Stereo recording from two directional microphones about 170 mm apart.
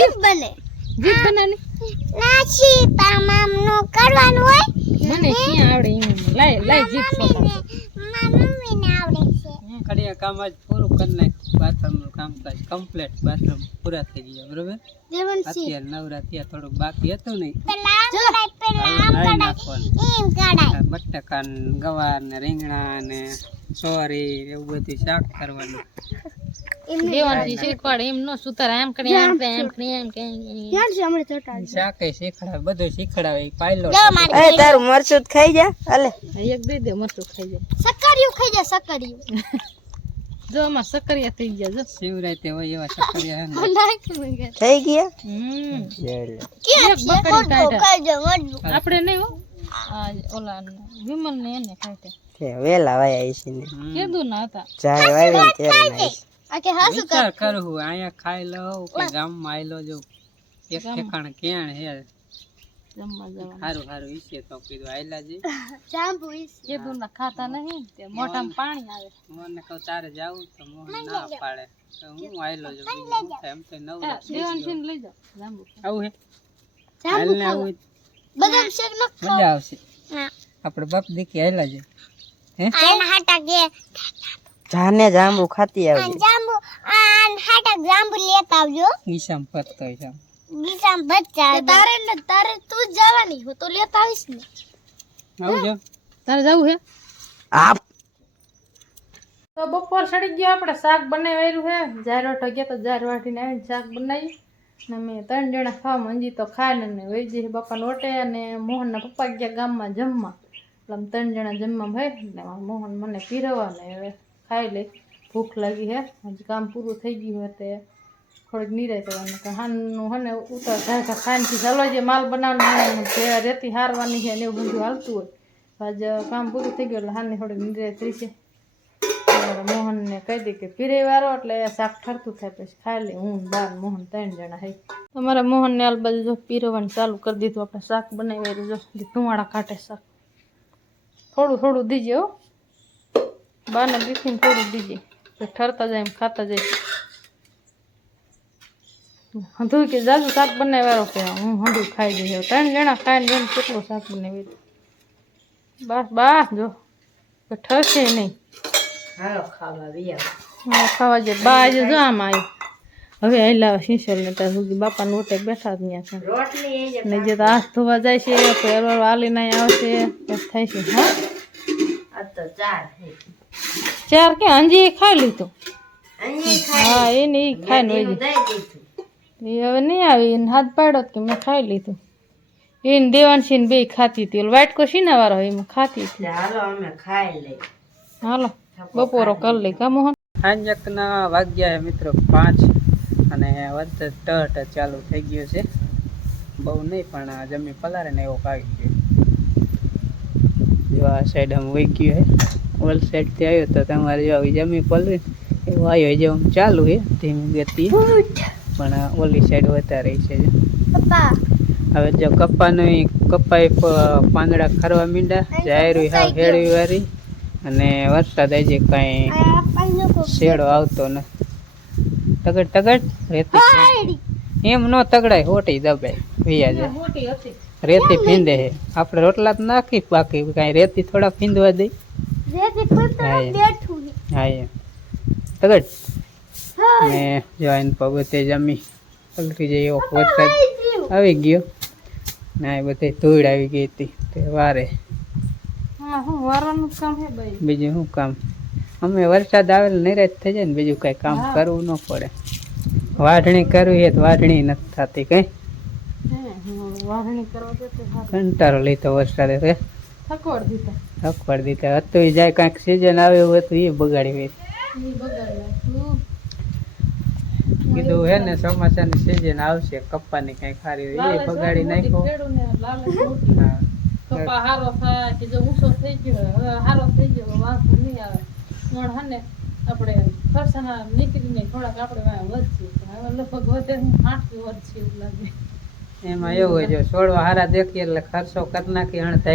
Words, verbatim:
jeep બને jeep બનાની નાચી તમામ નો કરવાનું હોય મને ક્યાં આવડે એને લાય લાય જીપ સોતા મમ્મી ને આવડે છે કડિયા કામ આજ પૂરું કરી નાખ બાથરૂમ નું કામકાજ કમ્પ્લીટ બાથરૂમ પૂરા થઈ ગયા બરોબર અત્યારે નવરાત્રી થોડું બાકી હતું ને પેલા પેલા એમ કાઢાય બટાકા ગવાર ને રીંગણા ને સોરી એવું બધું શાક કરવાનું દેવાનથી શીખવાડે એમ નો સુતાર આમ કરી આમ કે આમ કરી આમ કે યાર છે હમણે ચોટાડ શાકે શીખડાવે બધું શીખડાવે પાયલો એ તારું મરચું ખાઈ જા હાલે એક દે દે મરચું ખાઈ જા સકરિયું ખાઈ જા સકરિયું જો માં સકરિયા થઈ ગયા જો શિવરાતે હોય એવા સકરિયા હે થઈ ગયા હમ એક બકરી કાઢા આપણે નહીં હો આ ઓલા વિમલ ને એને ખાઈતે કે વેલા વાયા છે ને કીધું ના હતા ચાય વાવી ત્યારે આ કે હાસુ કર કરું આયા ખાઈ લો કે ગામ માં આઈ લો જો એક ઠેકાણ ક્યાં હે જમવા જવાનું હારું હારું ઈસે તો કીધું આઈલા જી જાંબુ ઈસે કીધું ના ખાતા નહીં તે મોઢામાં પાણી આવે મને કહું તારે જાવું તો મોહન ના પાડે તો હું આઈલો જો એમ તો નવરા દેવાન છે લઈ જાવ જાંબુ આવું હે જાંબુ આવું બદામ શેક ન ખાવ મજા આવશે હા આપણે બાપ દીકી આઈલા જે હે આના હાટા કે જાને જાંબુ ખાતી આવજે જાંબુ આન હાટા જાંબુ લેતા આવજો ઈશામ પત્તો ઈશામ ઈશામ બચ્ચા તારે ને તારે તું જવાની હો તો લેતા આવીશ ને આવજો તારે જાવું હે આપ તો બપોર સડી ગયો આપણે શાક બનાવ્યું હે જારો ઠગ્યા તો જાર વાટીને આવીને શાક બનાવી ને મે ત્રણ જણા ખાવા મંજી તો ખાય ને વઈ જે બાપા લોટે અને મોહનના પપ્પા ગયા ગામમાં જમવા એટલે ત્રણ જણા જમવા ભાઈ એટલે મોહન મને પીરવા ને હવે ખાઈ લે ભૂખ લાગી હે આજે કામ પૂરું થઈ ગયું હે તે થોડીક નિરાય કરવાનું કે હાનનું હે ને ઉતાર ઢાંકા ખાનથી ચાલો જે માલ બનાવવાનું જે રેતી હારવાની છે ને એવું બધું હાલતું હોય આજે કામ પૂરું થઈ ગયું એટલે હાનની થોડીક નિરાય થઈ છે મોહનને કહી દે કે પીરે વાળો એટલે શાક ઠરતું થાય પછી ખાઈ લે હું બાર મોહન ત્રણ જણા હે તમારા મોહનને આલ બાજુ જો પીરવાનું ચાલુ કરી દીધું આપણે શાક બનાવી જો ધુમાડા કાઢે શાક થોડું થોડું દીજે હો બાને દીકરીને થોડું દીજે ઠરતા જાય એમ ખાતા જાય હંધું કે જાજુ શાક બનાવ્યો કે હું હંધું ખાઈ જઈએ ત્રણ જણા ખાઈને જેમ કેટલું શાક બનાવી બસ બસ જો ઠરશે નહીં હાલો ખાવા વિયા ખાવા જે બાજ જો આમ આવી હવે આઈલા શીશલ ને ત્યાં સુધી બાપાને ઓટે બેઠા જ ત્યાં છે ને જે તો હાથ ધોવા જાય છે પેરવાર વાલીને આવશે થાય છે હા આ તો ચાર ચાર કે અંજી ખાઈ લીધું હા એને એ ખાઈને એ હવે નહીં આવી એને હાથ પાડ્યો કે મેં ખાઈ લીધું એને દેવાનશી ને બે ખાતી હતી ઓલો વાટકો શીના વાળો એમાં ખાતી હતી હાલો અમે ખાઈ લઈ હાલો બપોરો કરી લઈ કા મોહન સાંજકના વાગ્યા મિત્રો પાંચ અને વધે ટટ ચાલુ થઈ ગયો છે બહુ નહીં પણ જમી પલારે ને એવો પાકી ગયો જો આ સાઈડ આમ વહી ગયો છે ઓલ સાઈડથી આવ્યો તો તમારે જો જમી પલરી એવું આવ્યો જે આમ ચાલુ છે ધીમી ગતિ પણ ઓલી સાઈડ વધારે છે હવે જો કપ્પાનો કપ્પા પાંદડા ખરવા મીંડા જાયરું હાવ હેળવી વારી અને વરસાદ આજે કાંઈ શેડો આવતો ન તગડ તગડ રેતી એમ નો તગડાય હોટી દબાય ભૈયા જાય રેતી ફીંદે હે આપણે રોટલા તો નાખી બાકી કાંઈ રેતી થોડા ફીંદવા દે હા એમ તગડ ને જોઈને પગતે જમી તગડી જાય એવો વરસાદ આવી ગયો ને બધે ધૂળ આવી ગઈ હતી તે વારે બીજું શું કામ અમે વરસાદ આવેલ નિરાશ થઈ જાય ને બીજું કઈ કામ કરવું ન પડે વાઢણી કરવી તો વાઢણી નથી થતી કઈ કંટાળો લીધો વરસાદે થકવાડ દીધા હતું જાય કઈક સીઝન આવે એવું હતું એ બગાડી કીધું હે ને ચોમાસાની સીઝન આવશે કપ્પાની કઈ ખારી એ બગાડી નાખ્યો હા કપા હારો થાય કે જો ઊંચો થઈ ગયો હવે હારો થઈ ગયો વાંધો નહીં આવે પણ હને આપણે ખર્ચના નીકળીને થોડાક આપણે વધશે હવે લગભગ વધે આઠ વર્ષ એવું લાગે એમાં એવું હોય જો છોડવા હારા દેખીએ એટલે ખર્ચો કરી નાખી હણ થાય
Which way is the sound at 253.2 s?
5° left (ahead or behind).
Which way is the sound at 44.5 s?
5° left (ahead or behind).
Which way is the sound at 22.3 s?
40° left (ahead or behind).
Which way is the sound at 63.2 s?
30° right (ahead or behind).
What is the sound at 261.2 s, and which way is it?
Speech, 10° left (ahead or behind).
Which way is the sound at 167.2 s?
5° left (ahead or behind).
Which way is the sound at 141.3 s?
5° left (ahead or behind).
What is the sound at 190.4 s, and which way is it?
Speech, 15° right (ahead or behind).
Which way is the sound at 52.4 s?
10° left (ahead or behind).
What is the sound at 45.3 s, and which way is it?
Speech, 65° right (ahead or behind).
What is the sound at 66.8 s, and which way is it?
A child's voice, 10° right (ahead or behind).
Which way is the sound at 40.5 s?
75° right (ahead or behind).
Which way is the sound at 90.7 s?
Centre (ahead or behind).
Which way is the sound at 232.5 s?
20° right (ahead or behind).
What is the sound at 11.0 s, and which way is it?
Speech, 5° right (ahead or behind).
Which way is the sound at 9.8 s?
Centre (ahead or behind).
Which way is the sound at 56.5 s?
20° left (ahead or behind).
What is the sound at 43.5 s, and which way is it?
Speech, 40° left (ahead or behind).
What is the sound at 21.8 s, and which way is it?
Speech, 25° left (ahead or behind).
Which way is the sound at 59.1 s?
10° right (ahead or behind).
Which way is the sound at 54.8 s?
10° left (ahead or behind).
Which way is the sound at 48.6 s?
65° right (ahead or behind).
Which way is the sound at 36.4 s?
90° right.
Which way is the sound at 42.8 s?
5° left (ahead or behind).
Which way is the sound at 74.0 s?
20° right (ahead or behind).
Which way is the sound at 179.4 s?
10° left (ahead or behind).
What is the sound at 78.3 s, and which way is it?
A child's voice, 35° left (ahead or behind).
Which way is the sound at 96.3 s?
65° right (ahead or behind).